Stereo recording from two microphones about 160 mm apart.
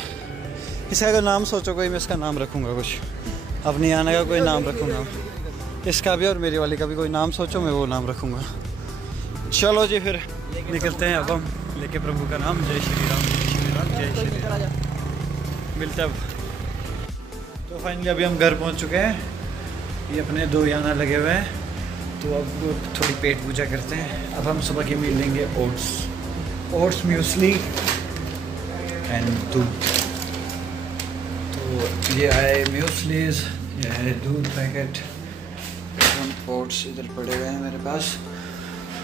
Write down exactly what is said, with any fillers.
इसका अगर नाम सोचो कोई, मैं इसका नाम रखूँगा कुछ, अपनी आने का कोई नाम रखूँगा, इसका भी और मेरी वाली का भी कोई नाम सोचो, मैं वो नाम रखूँगा। चलो जी फिर निकलते हैं अब हम लेके प्रभु का नाम। जय श्री राम, जय श्री राम, जय श्री राम। मिलता अब। तो फाइनली अभी हम घर पहुँच चुके हैं, ये अपने दो याना लगे हुए हैं, तो अब थोड़ी पेट पूजा करते हैं। अब हम सुबह की मील लेंगे ओट्स ओट्स म्यूसली एंड दूध। तो ये आए म्यूसलीज, ये है दूध पैकेट, हम ओट्स इधर पड़े हुए हैं मेरे पास।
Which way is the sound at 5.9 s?
5° left (ahead or behind).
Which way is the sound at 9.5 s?
15° left (ahead or behind).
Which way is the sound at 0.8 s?
20° left (ahead or behind).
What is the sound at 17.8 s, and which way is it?
A man's voice, centre (ahead or behind).